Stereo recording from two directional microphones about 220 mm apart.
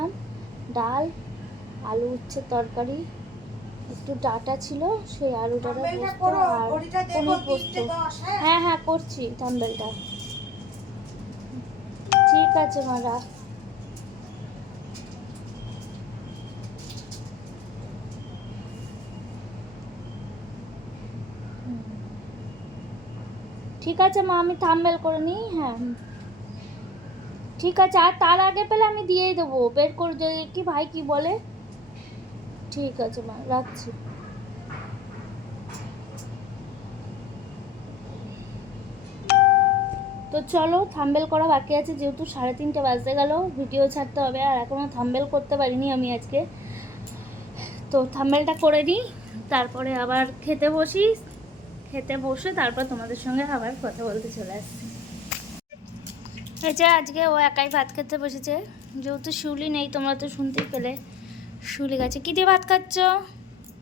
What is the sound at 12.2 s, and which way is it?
Speech, 15° right (ahead or behind).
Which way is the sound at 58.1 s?
Centre (ahead or behind).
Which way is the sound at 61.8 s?
35° left (ahead or behind).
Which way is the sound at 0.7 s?
15° right (ahead or behind).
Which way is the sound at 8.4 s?
15° right (ahead or behind).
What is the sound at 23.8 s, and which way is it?
Speech, 15° right (ahead or behind).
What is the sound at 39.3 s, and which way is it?
Music, 45° left (ahead or behind).